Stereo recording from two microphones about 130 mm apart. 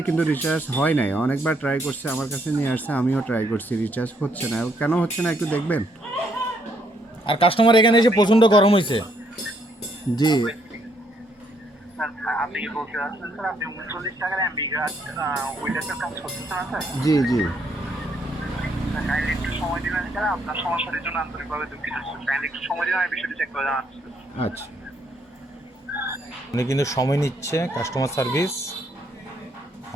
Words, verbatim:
কিন্তু রিচার্জ হয় নাই, অনেকবার ট্রাই করছে, আমার কাছে নিয়ে আসছে, আমিও ট্রাই করছি, রিচার্জ হচ্ছে না। কেন হচ্ছে না একটু দেখবেন। আর কাস্টমার এখানে এসে প্রচন্ড গরম হয়েছে। জি আপনি কি বলতে চাচ্ছেন স্যার আপনি উনচল্লিশ টাকার এমবি গ্রাস ওইটাতে কাজ করতেছেন না স্যার? জি জি কাইন্ডলি একটু সময় দিবেন স্যার, আপনার সমস্যার জন্য আন্তরিকভাবে দুঃখিত স্যার, কাইন্ডলি একটু সময় দিবেন, আমি বিষয়টি চেক করে জানাচ্ছি। আচ্ছা উনি কিন্তু সময় নিচ্ছে কাস্টমার সার্ভিস।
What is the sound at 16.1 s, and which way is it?
Speech, 15° right (ahead or behind).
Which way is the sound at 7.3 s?
45° left (ahead or behind).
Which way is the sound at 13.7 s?
25° right (ahead or behind).